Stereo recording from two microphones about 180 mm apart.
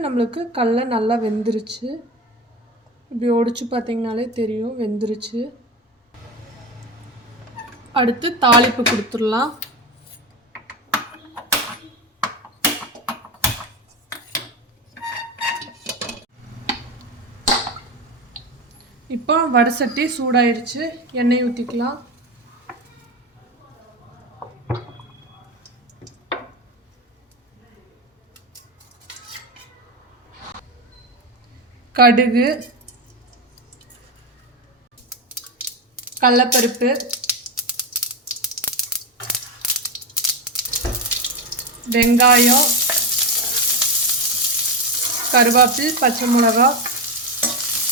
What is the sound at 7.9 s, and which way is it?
A woman's voice, 25° right (ahead or behind).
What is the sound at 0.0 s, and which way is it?
A woman's voice, 30° right (ahead or behind).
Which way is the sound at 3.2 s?
30° right (ahead or behind).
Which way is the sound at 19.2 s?
70° right (ahead or behind).